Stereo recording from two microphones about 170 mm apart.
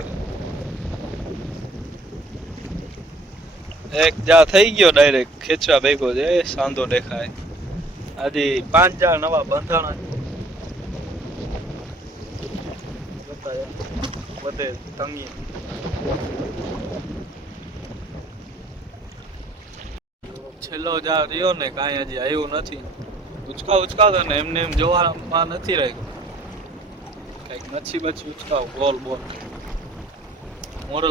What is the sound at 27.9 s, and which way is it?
Speech, 35° right (ahead or behind).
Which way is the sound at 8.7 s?
15° right (ahead or behind).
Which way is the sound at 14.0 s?
25° right (ahead or behind).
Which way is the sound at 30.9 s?
30° right (ahead or behind).